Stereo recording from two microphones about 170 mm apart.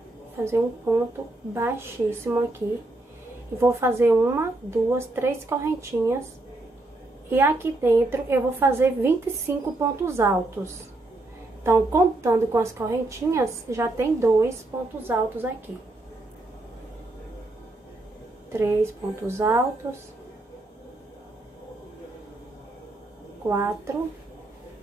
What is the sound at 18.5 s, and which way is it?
A woman's voice, 15° right (ahead or behind).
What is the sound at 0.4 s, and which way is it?
Speech, 15° right (ahead or behind).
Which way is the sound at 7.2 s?
15° right (ahead or behind).